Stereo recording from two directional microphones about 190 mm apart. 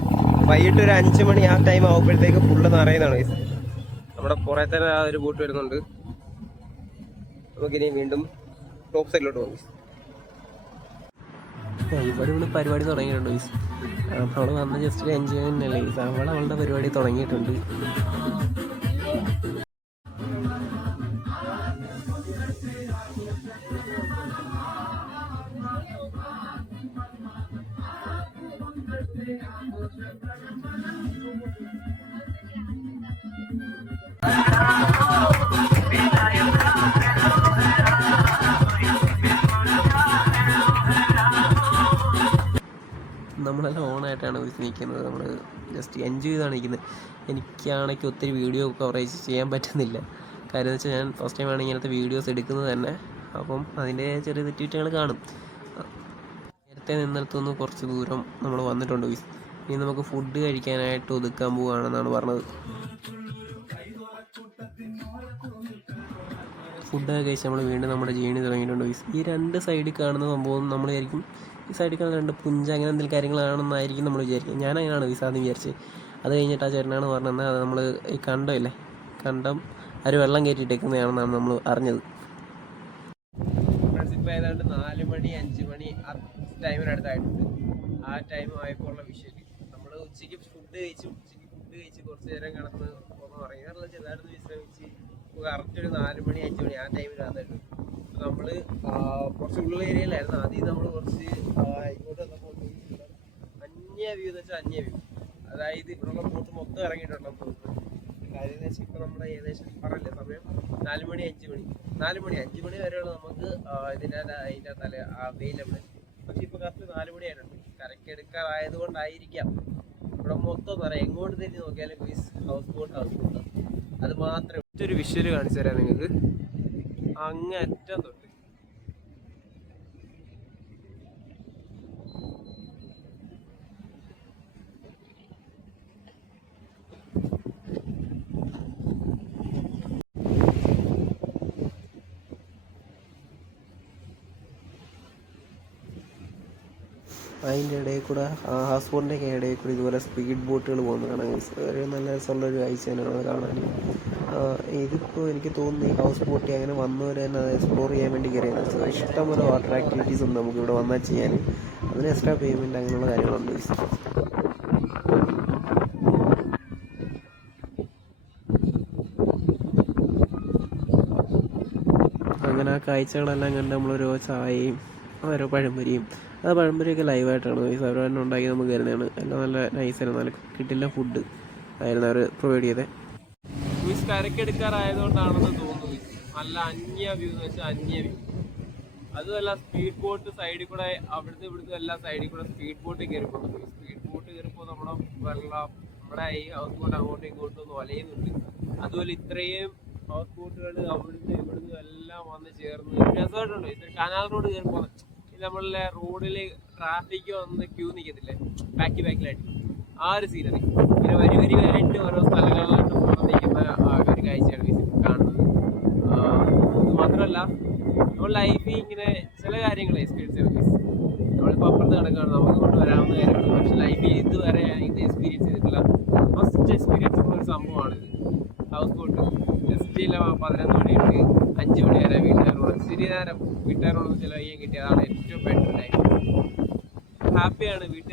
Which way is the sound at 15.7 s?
5° right (ahead or behind).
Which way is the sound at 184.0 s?
Centre (ahead or behind).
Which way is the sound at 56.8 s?
20° right (ahead or behind).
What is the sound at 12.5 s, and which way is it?
Speech, 15° right (ahead or behind).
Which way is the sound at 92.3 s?
5° right (ahead or behind).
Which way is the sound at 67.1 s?
20° right (ahead or behind).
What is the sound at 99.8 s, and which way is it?
Speech, 5° right (ahead or behind).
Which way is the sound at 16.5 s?
20° right (ahead or behind).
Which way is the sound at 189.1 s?
Centre (ahead or behind).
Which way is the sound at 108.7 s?
5° right (ahead or behind).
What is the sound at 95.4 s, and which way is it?
Speech, 5° right (ahead or behind).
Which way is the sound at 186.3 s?
Centre (ahead or behind).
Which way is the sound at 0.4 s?
Centre (ahead or behind).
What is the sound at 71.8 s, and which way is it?
Speech, 20° right (ahead or behind).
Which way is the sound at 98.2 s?
Centre (ahead or behind).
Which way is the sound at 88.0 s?
5° right (ahead or behind).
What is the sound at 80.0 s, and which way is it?
Speech, 25° right (ahead or behind).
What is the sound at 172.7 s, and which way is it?
Speech, 15° right (ahead or behind).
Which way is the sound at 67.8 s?
20° right (ahead or behind).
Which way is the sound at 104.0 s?
5° right (ahead or behind).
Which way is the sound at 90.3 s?
5° right (ahead or behind).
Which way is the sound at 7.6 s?
20° right (ahead or behind).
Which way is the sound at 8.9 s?
5° right (ahead or behind).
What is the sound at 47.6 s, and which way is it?
Speech, 20° right (ahead or behind).